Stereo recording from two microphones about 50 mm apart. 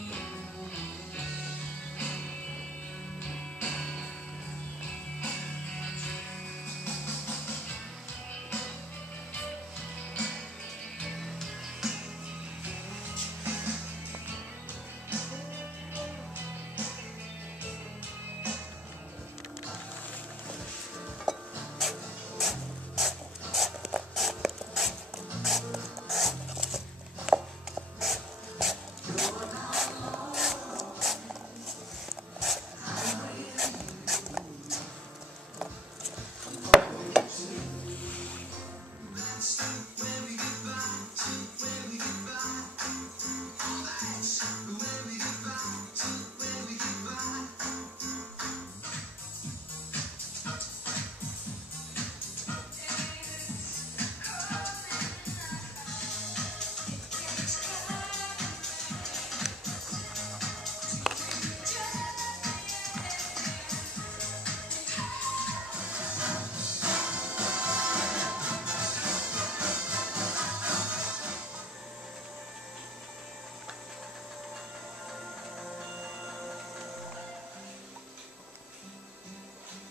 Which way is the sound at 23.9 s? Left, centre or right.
Centre.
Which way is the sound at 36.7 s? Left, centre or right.
Centre.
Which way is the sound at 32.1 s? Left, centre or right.
Centre.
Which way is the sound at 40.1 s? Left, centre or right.
Right.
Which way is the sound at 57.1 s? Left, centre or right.
Centre.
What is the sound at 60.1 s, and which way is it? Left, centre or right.
Music, centre.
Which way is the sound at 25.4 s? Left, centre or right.
Centre.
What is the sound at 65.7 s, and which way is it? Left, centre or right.
Music, right.